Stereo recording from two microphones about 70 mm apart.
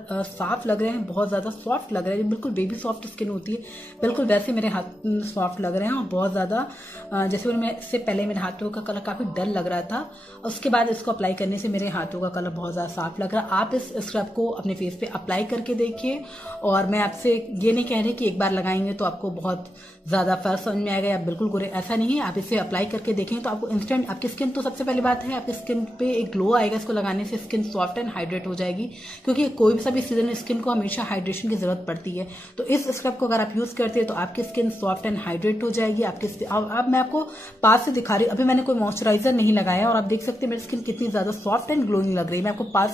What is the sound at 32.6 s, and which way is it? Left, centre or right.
A woman's voice, left.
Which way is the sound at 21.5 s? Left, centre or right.
Left.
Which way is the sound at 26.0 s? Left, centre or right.
Centre.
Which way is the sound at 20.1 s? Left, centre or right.
Centre.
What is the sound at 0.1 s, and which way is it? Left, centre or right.
A woman's voice, centre.